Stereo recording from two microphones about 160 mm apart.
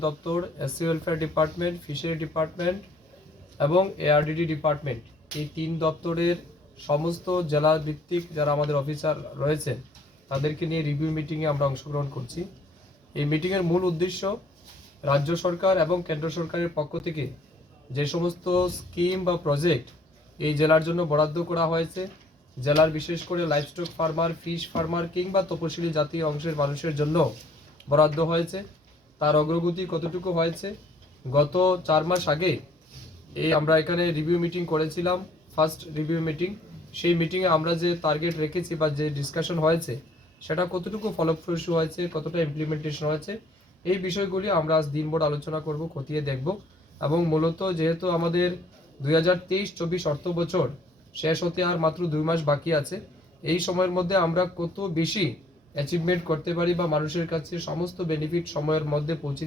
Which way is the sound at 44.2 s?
25° left (ahead or behind).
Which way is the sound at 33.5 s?
20° left (ahead or behind).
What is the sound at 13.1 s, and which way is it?
Speech, 30° left (ahead or behind).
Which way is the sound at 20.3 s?
30° left (ahead or behind).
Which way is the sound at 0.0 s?
30° left (ahead or behind).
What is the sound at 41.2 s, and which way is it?
Speech, 35° left (ahead or behind).